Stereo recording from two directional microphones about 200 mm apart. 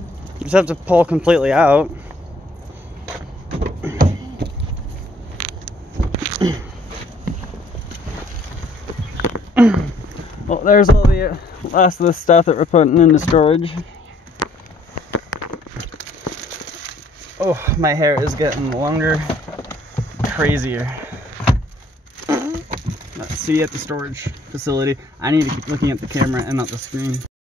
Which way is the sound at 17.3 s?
10° right (ahead or behind).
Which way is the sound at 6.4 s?
20° right (ahead or behind).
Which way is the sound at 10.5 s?
40° left (ahead or behind).